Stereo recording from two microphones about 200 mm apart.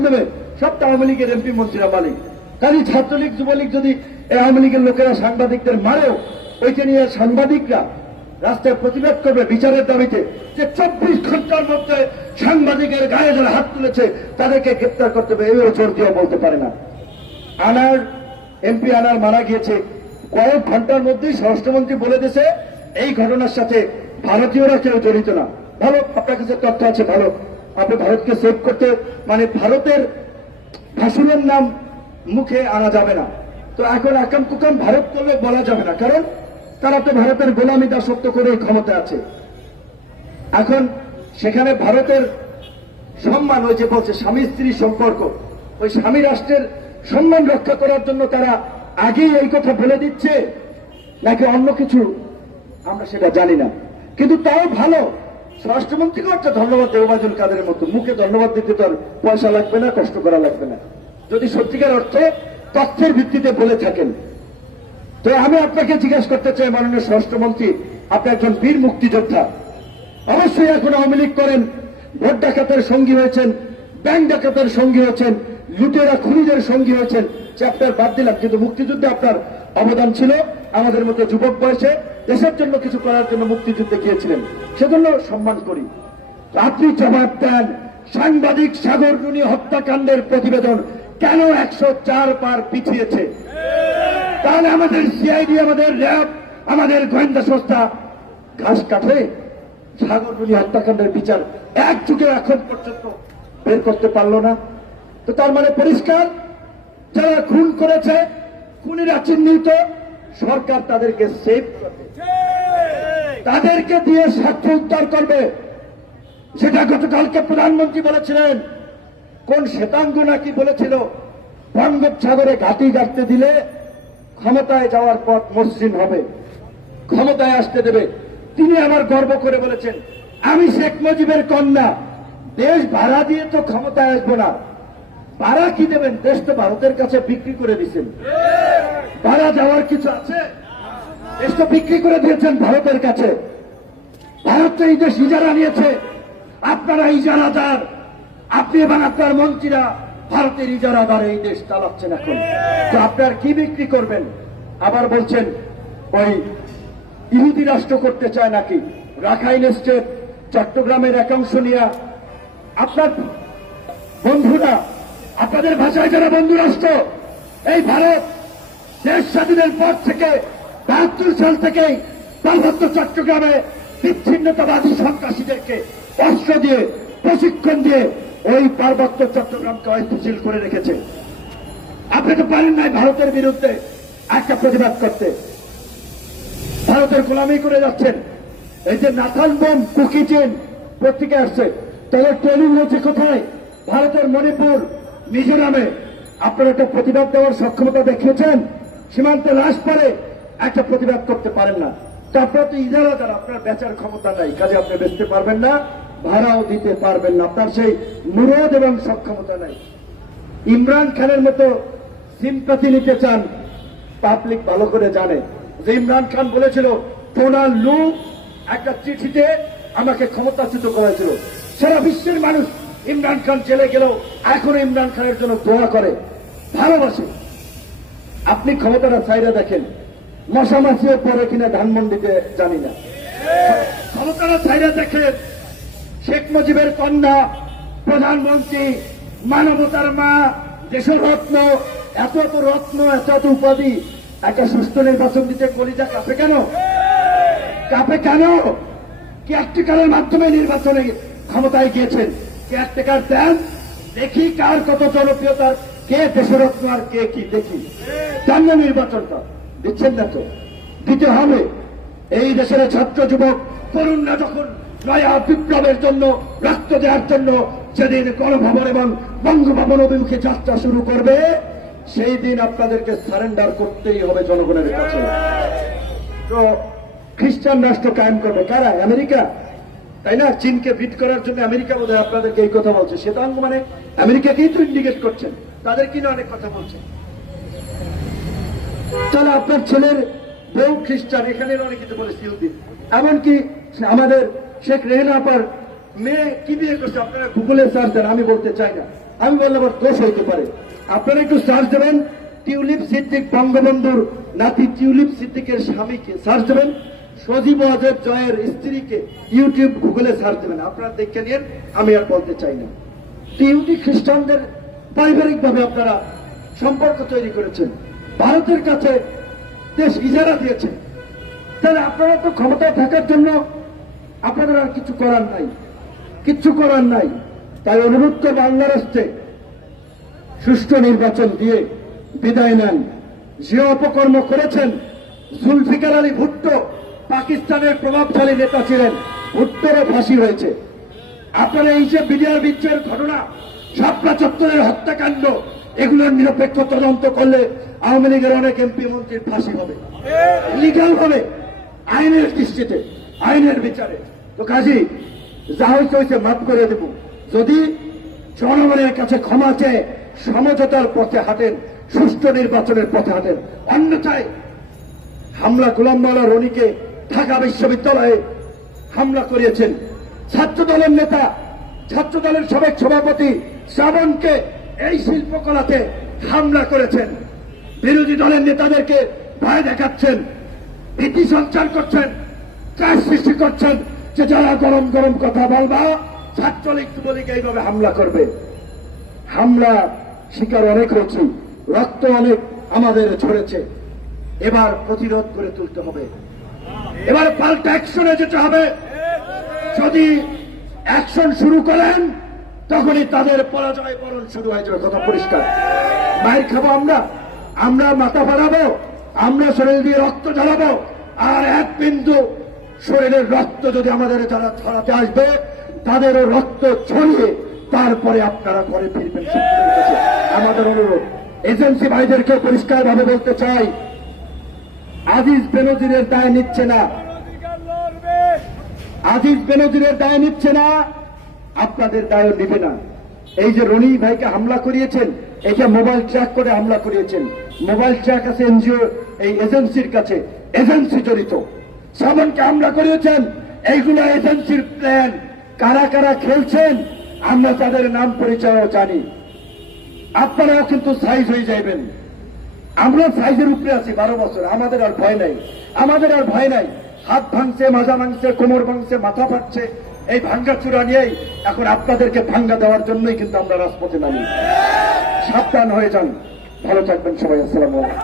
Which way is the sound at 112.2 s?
10° right (ahead or behind).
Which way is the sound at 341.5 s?
50° right (ahead or behind).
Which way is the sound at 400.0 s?
50° right (ahead or behind).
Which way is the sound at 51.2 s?
50° right (ahead or behind).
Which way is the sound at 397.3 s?
50° right (ahead or behind).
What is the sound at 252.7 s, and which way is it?
Speech, 50° right (ahead or behind).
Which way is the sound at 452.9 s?
50° right (ahead or behind).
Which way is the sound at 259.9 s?
50° right (ahead or behind).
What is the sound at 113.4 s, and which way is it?
A man's voice, 50° right (ahead or behind).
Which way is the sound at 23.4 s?
50° right (ahead or behind).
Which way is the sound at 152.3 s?
40° right (ahead or behind).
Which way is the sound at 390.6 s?
55° right (ahead or behind).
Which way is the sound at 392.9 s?
55° right (ahead or behind).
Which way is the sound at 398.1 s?
50° right (ahead or behind).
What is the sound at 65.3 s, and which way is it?
A man's voice, 50° right (ahead or behind).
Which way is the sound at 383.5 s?
55° right (ahead or behind).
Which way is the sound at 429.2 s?
55° right (ahead or behind).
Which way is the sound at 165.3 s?
50° right (ahead or behind).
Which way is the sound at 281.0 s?
50° right (ahead or behind).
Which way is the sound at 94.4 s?
50° right (ahead or behind).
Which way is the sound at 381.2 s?
55° right (ahead or behind).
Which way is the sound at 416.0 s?
50° right (ahead or behind).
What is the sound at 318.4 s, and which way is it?
A man's voice, 50° right (ahead or behind).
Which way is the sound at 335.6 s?
50° right (ahead or behind).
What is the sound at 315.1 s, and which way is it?
A man's voice, 50° right (ahead or behind).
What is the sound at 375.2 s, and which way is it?
Music, 50° right (ahead or behind).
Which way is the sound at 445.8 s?
55° right (ahead or behind).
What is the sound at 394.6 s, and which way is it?
Speech, 55° right (ahead or behind).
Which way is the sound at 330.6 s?
55° right (ahead or behind).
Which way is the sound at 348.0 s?
50° right (ahead or behind).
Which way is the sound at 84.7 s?
50° right (ahead or behind).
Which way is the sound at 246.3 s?
55° right (ahead or behind).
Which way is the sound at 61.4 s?
55° right (ahead or behind).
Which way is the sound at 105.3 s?
50° right (ahead or behind).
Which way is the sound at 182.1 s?
50° right (ahead or behind).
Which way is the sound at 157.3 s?
55° right (ahead or behind).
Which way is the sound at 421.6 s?
55° right (ahead or behind).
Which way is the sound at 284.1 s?
55° right (ahead or behind).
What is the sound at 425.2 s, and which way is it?
A man's voice, 55° right (ahead or behind).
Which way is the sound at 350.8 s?
55° right (ahead or behind).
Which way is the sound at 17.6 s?
50° right (ahead or behind).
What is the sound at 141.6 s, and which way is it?
A man's voice, 55° right (ahead or behind).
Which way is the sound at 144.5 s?
55° right (ahead or behind).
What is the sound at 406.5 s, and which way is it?
A man's voice, 50° right (ahead or behind).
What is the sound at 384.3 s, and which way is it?
Music, 55° right (ahead or behind).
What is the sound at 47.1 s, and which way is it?
A man's voice, 50° right (ahead or behind).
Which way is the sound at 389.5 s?
50° right (ahead or behind).